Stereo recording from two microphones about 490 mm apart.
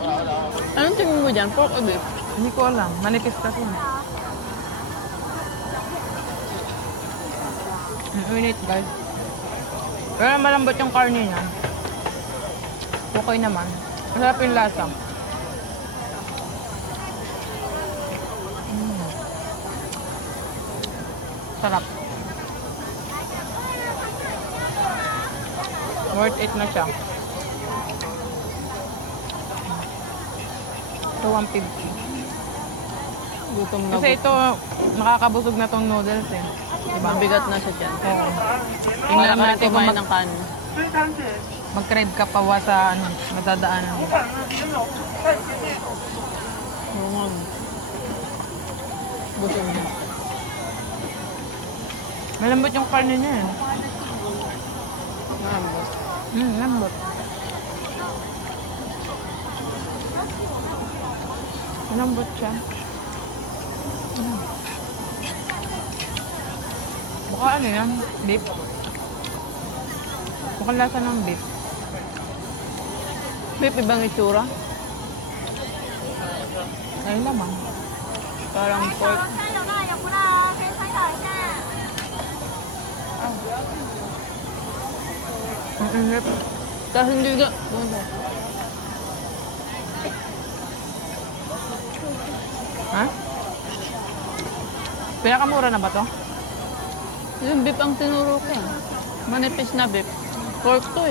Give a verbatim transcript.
Anong tingin mo dyan? Pork o beef? Hindi ko alam. Manipis kasi. Ang init guys. Pero malambot yung karne niya. Okay naman. Masarap yung lasa. Mm. Sarap. Worth it na siya. Ito one fifty. Gutom na. Kasi ito, nakakabusog na tong noodles eh. Diba? Bigat na siya dyan. Oo. Tingnan natin kung mag ng kanin. Mag-crave ka pa sa ano, madadaanan mo. Oo. Busog na. Malambot yung karne niya eh. Malambot. Hmm, lambot. Malambot siya. Hmm. Baka ano yan? Beef? Baka lasa ng beef. Beef, ibang itsura? Ay lamang. Parang pork. Ang inip. Tapos hindi ka. Ha? Pinakamura na ba to? Yung beef ang tinuro ko. Manipis na beef. Pork to eh.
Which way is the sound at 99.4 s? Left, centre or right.
Left.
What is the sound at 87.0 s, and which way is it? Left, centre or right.
Speech, left.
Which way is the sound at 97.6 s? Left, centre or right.
Left.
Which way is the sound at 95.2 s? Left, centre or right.
Right.